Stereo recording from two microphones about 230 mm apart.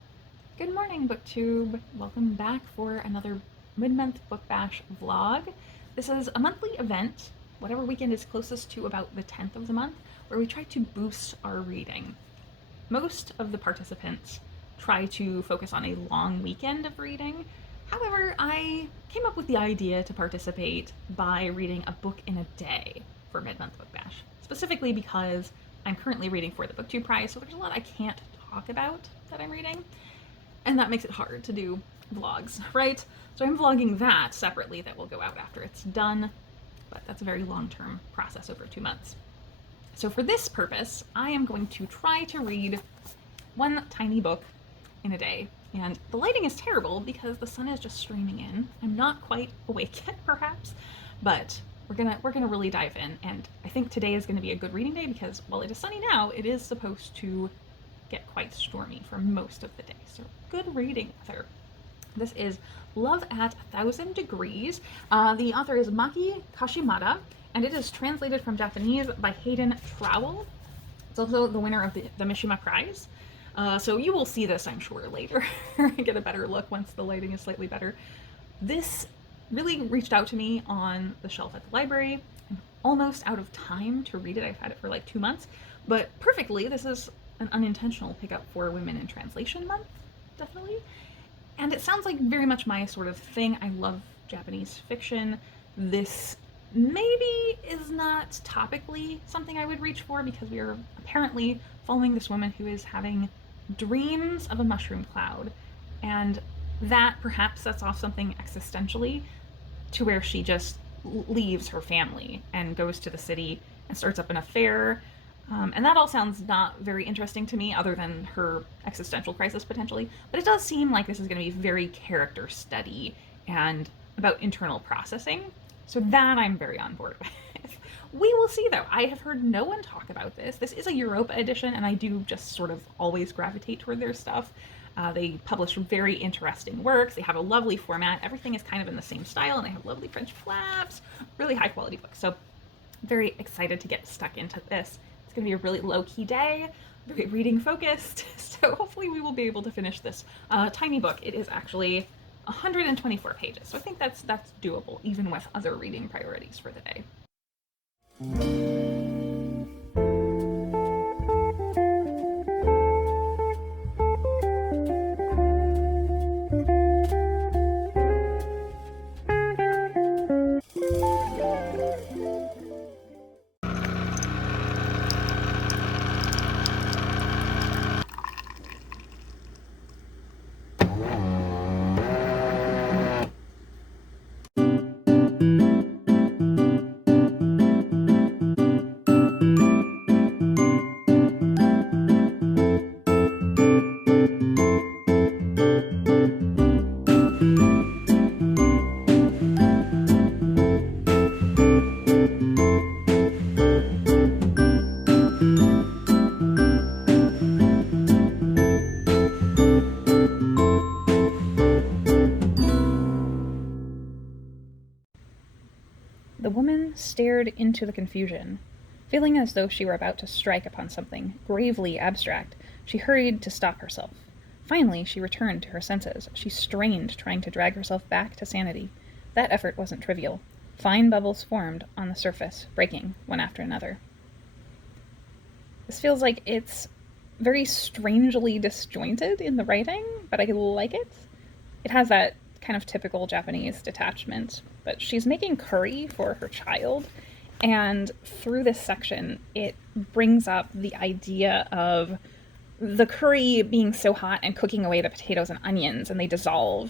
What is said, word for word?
Good morning, BookTube! Welcome back for another mid-month book bash vlog. This is a monthly event, whatever weekend is closest to about the tenth of the month, where we try to boost our reading. Most of the participants try to focus on a long weekend of reading. However, I came up with the idea to participate by reading a book in a day for mid-month book bash, specifically because I'm currently reading for the BookTube prize, so there's a lot I can't talk about that I'm reading. And that makes it hard to do vlogs, right? So I'm vlogging that separately that will go out after it's done, but that's a very long-term process over two months. So for this purpose, I am going to try to read one tiny book in a day. And the lighting is terrible because the sun is just streaming in. I'm not quite awake yet, perhaps, but we're gonna we're gonna really dive in. And I think today is gonna be a good reading day because while it is sunny now, it is supposed to get quite stormy for most of the day. So good reading weather. This is Love at a Thousand Degrees. Uh, the author is Maki Kashimada, and it is translated from Japanese by Hayden Trowell. It's also the winner of the, the Mishima Prize. Uh, so you will see this, I'm sure, later and get a better look once the lighting is slightly better. This really reached out to me on the shelf at the library. I'm almost out of time to read it. I've had it for like two months, but perfectly, this is an unintentional pickup for Women in Translation Month, definitely. And it sounds like very much my sort of thing. I love Japanese fiction. This maybe is not topically something I would reach for because we are apparently following this woman who is having dreams of a mushroom cloud. And that perhaps sets off something existentially to where she just leaves her family and goes to the city and starts up an affair. Um, and that all sounds not very interesting to me other than her existential crisis potentially, but it does seem like this is going to be very character study and about internal processing. So that I'm very on board with. We will see though. I have heard no one talk about this. This is a Europa edition and I do just sort of always gravitate toward their stuff. Uh, they publish very interesting works. They have a lovely format. Everything is kind of in the same style and they have lovely French flaps, really high quality books. So very excited to get stuck into this. It's going to be a really low-key day, very reading focused, so hopefully we will be able to finish this uh, tiny book. It is actually one hundred twenty-four pages, so I think that's that's doable even with other reading priorities for the day. The woman stared into the confusion. Feeling as though she were about to strike upon something gravely abstract, she hurried to stop herself. Finally, she returned to her senses. She strained, trying to drag herself back to sanity. That effort wasn't trivial. Fine bubbles formed on the surface, breaking one after another. This feels like it's very strangely disjointed in the writing, but I like it. It has that kind of typical Japanese detachment, but she's making curry for her child, and through this section it brings up the idea of the curry being so hot and cooking away the potatoes and onions, and they dissolve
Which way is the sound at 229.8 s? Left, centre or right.
Centre.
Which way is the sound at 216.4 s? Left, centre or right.
Left.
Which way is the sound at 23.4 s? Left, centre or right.
Left.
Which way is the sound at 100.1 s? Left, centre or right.
Left.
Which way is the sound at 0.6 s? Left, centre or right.
Left.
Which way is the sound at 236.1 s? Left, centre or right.
Centre.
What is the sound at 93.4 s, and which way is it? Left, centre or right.
A woman's voice, left.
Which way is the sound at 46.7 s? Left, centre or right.
Left.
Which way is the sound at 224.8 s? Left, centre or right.
Centre.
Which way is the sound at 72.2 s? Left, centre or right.
Left.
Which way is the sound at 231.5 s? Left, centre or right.
Centre.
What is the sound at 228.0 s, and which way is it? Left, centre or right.
Speech, centre.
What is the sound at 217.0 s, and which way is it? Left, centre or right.
Speech, centre.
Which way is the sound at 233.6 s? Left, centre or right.
Centre.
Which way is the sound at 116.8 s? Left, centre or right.
Left.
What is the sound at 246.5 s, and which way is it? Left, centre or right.
Speech, centre.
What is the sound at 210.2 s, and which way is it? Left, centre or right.
Music, centre.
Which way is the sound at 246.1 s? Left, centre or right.
Centre.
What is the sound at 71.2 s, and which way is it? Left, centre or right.
A woman's voice, centre.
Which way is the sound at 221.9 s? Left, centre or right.
Centre.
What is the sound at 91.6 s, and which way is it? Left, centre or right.
A woman's voice, left.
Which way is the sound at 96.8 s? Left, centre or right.
Left.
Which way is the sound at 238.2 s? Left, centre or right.
Centre.